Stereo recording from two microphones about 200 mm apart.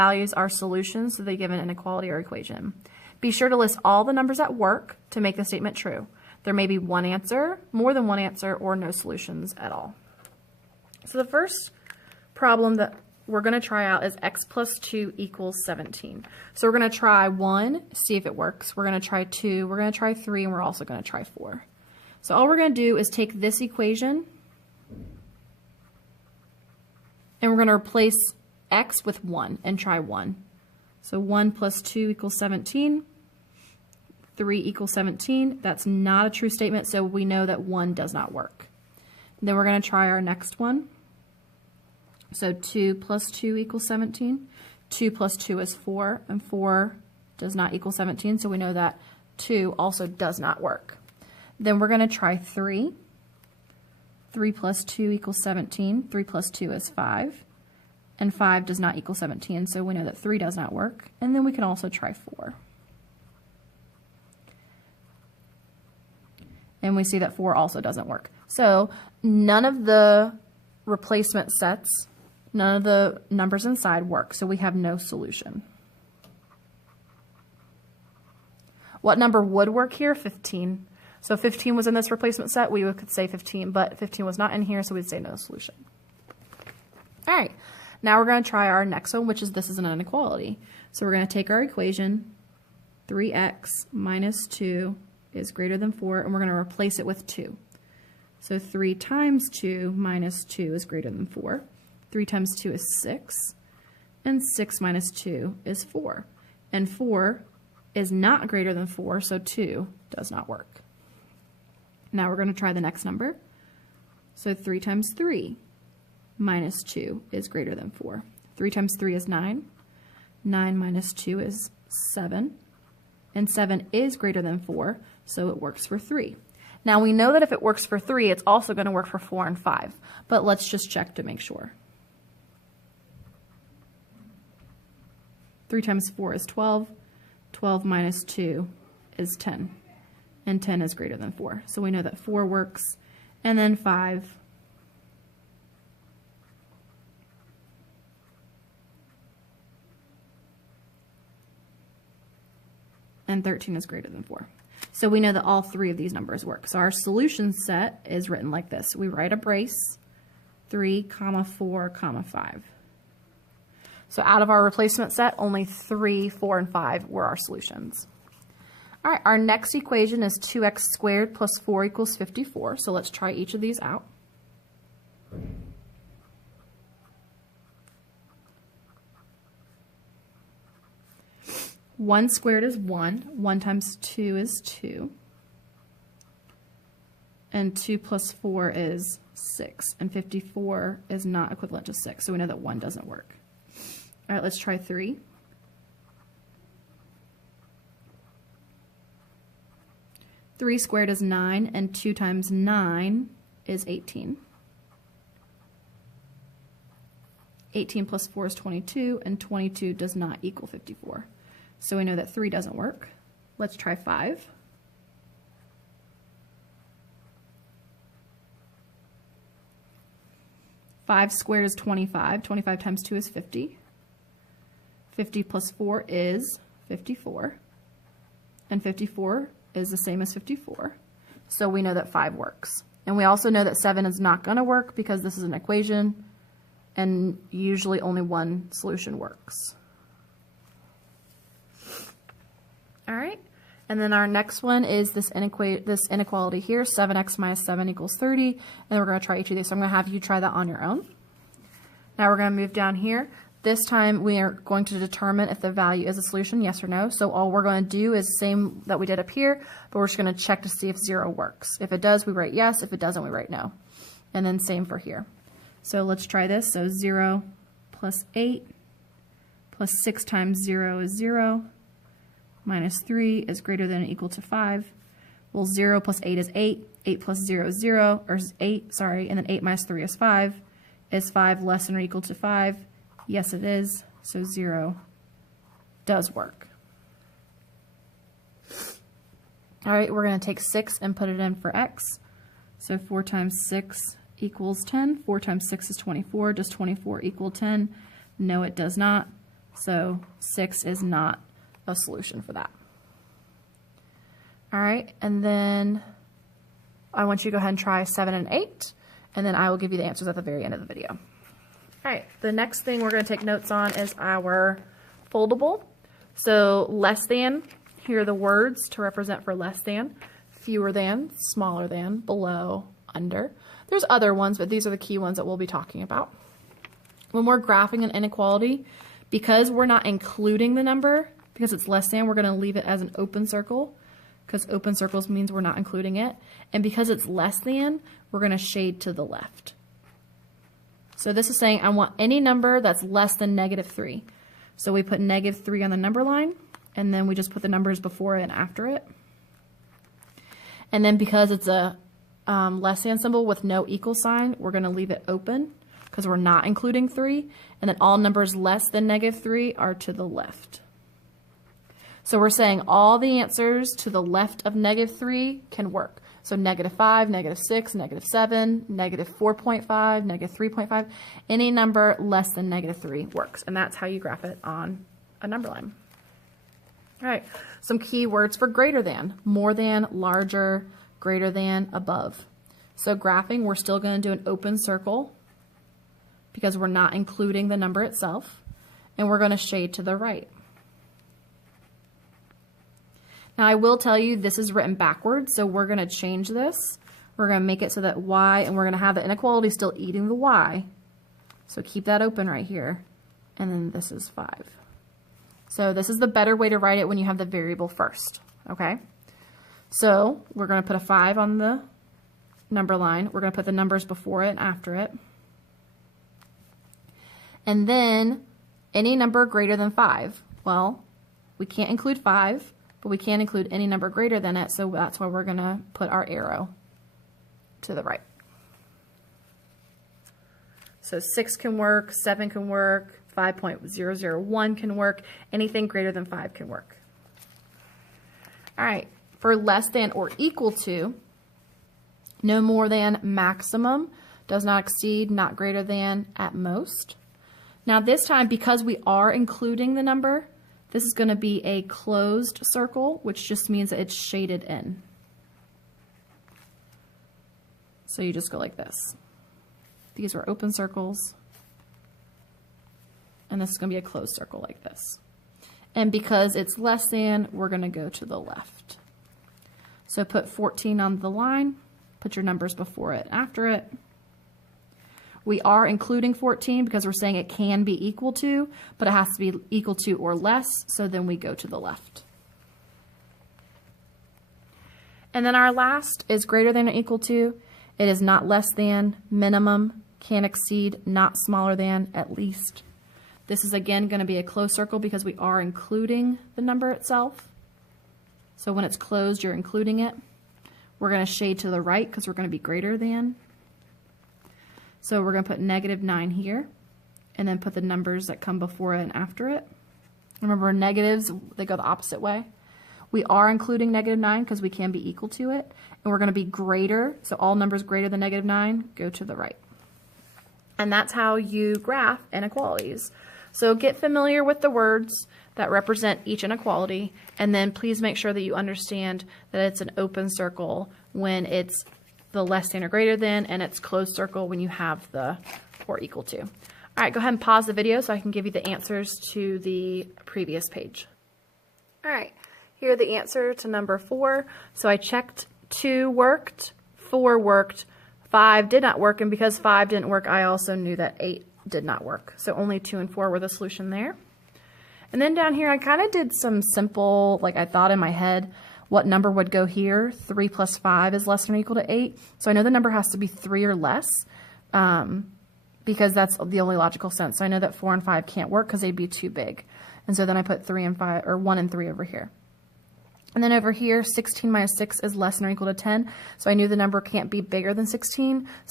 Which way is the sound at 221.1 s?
35° right (ahead or behind).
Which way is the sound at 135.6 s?
35° right (ahead or behind).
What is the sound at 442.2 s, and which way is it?
Speech, 25° right (ahead or behind).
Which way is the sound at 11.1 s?
10° right (ahead or behind).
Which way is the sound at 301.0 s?
30° right (ahead or behind).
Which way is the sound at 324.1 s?
20° right (ahead or behind).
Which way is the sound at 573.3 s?
20° right (ahead or behind).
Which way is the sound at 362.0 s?
30° right (ahead or behind).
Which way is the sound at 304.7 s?
20° right (ahead or behind).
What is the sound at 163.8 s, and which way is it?
Speech, 30° right (ahead or behind).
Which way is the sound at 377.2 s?
10° right (ahead or behind).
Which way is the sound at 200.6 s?
40° right (ahead or behind).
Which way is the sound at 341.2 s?
35° right (ahead or behind).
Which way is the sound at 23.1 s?
30° right (ahead or behind).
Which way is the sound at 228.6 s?
35° right (ahead or behind).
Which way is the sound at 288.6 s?
15° right (ahead or behind).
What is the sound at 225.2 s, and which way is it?
Speech, 35° right (ahead or behind).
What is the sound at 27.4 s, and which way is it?
A woman's voice, 30° right (ahead or behind).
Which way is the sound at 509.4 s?
35° right (ahead or behind).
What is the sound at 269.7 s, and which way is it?
A woman's voice, 35° right (ahead or behind).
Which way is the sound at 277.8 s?
40° right (ahead or behind).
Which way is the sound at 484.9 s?
5° right (ahead or behind).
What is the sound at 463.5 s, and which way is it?
Speech, 30° right (ahead or behind).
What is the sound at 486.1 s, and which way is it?
Speech, 20° right (ahead or behind).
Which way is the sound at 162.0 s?
35° right (ahead or behind).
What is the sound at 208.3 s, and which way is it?
Speech, 40° right (ahead or behind).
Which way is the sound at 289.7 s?
20° right (ahead or behind).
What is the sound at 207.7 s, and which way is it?
Speech, 40° right (ahead or behind).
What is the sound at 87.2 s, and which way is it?
A woman's voice, 20° right (ahead or behind).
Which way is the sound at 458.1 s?
25° right (ahead or behind).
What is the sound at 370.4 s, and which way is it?
A woman's voice, 15° right (ahead or behind).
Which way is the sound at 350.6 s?
30° right (ahead or behind).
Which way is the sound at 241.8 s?
10° right (ahead or behind).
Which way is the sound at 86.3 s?
20° right (ahead or behind).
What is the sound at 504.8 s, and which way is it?
Speech, 35° right (ahead or behind).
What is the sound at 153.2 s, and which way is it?
Speech, 35° right (ahead or behind).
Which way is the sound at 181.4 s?
40° right (ahead or behind).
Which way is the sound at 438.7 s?
10° right (ahead or behind).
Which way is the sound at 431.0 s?
15° right (ahead or behind).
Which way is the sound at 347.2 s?
35° right (ahead or behind).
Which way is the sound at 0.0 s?
10° right (ahead or behind).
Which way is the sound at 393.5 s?
30° right (ahead or behind).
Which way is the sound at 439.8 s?
20° right (ahead or behind).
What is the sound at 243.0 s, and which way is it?
Speech, 10° right (ahead or behind).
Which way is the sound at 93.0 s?
35° right (ahead or behind).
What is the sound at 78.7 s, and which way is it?
Speech, 20° right (ahead or behind).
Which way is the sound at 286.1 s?
35° right (ahead or behind).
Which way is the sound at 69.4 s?
20° right (ahead or behind).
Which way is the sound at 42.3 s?
25° right (ahead or behind).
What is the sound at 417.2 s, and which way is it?
Speech, 25° right (ahead or behind).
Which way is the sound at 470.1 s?
30° right (ahead or behind).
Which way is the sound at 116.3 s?
30° right (ahead or behind).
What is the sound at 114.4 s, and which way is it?
Speech, 30° right (ahead or behind).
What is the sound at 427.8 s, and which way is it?
Speech, 15° right (ahead or behind).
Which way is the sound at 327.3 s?
25° right (ahead or behind).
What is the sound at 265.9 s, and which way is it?
A woman's voice, 35° right (ahead or behind).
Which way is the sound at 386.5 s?
30° right (ahead or behind).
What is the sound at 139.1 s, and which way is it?
Speech, 35° right (ahead or behind).